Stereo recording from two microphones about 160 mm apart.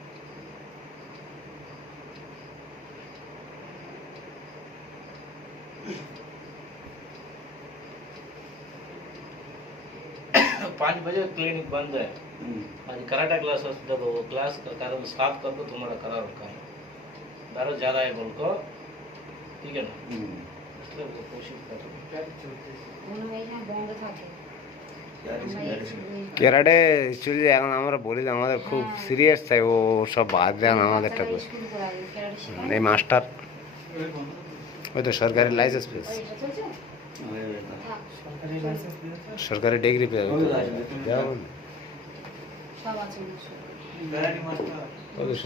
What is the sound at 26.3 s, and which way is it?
Speech, 30° left (ahead or behind).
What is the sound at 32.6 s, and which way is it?
A man's voice, 10° left (ahead or behind).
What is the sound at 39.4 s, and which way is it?
Speech, 25° left (ahead or behind).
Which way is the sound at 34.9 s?
30° left (ahead or behind).